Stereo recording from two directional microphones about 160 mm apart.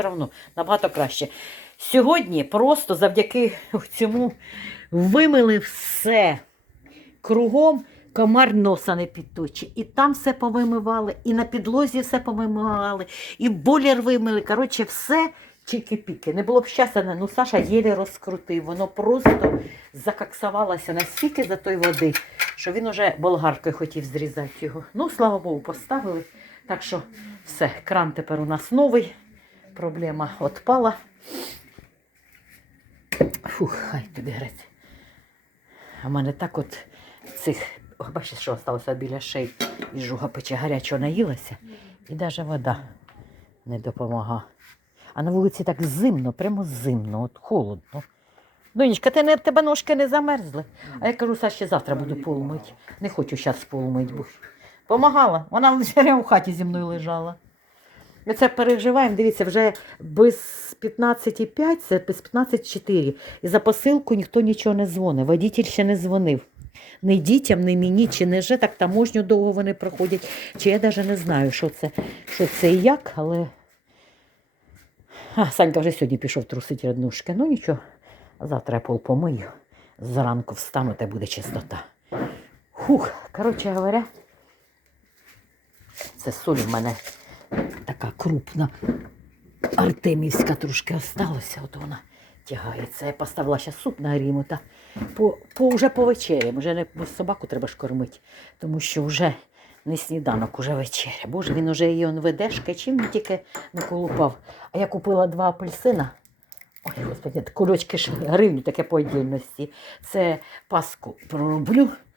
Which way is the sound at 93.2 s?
45° right (ahead or behind).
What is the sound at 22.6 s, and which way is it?
Speech, 40° right (ahead or behind).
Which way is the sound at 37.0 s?
35° right (ahead or behind).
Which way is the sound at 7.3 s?
70° right (ahead or behind).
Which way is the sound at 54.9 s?
50° right (ahead or behind).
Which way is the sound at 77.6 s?
10° right (ahead or behind).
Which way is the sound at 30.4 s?
25° right (ahead or behind).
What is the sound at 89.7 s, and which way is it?
Speech, 55° right (ahead or behind).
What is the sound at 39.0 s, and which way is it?
Speech, 30° right (ahead or behind).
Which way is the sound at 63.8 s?
40° right (ahead or behind).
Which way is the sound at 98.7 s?
40° right (ahead or behind).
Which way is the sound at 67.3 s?
85° right.